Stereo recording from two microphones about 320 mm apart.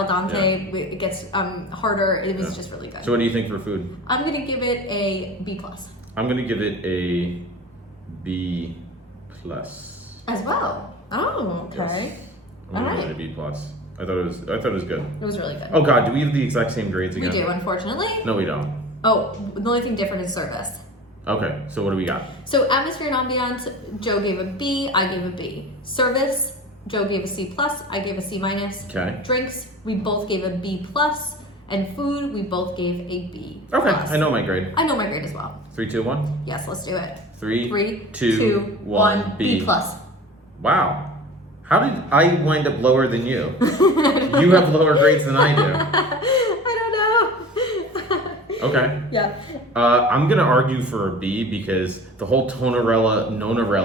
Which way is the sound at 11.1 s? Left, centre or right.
Centre.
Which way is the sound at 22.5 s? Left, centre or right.
Centre.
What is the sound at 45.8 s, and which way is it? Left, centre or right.
Chuckle, centre.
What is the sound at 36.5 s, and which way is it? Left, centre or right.
Chuckle, centre.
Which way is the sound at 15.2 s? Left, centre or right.
Centre.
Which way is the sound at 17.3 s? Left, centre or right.
Centre.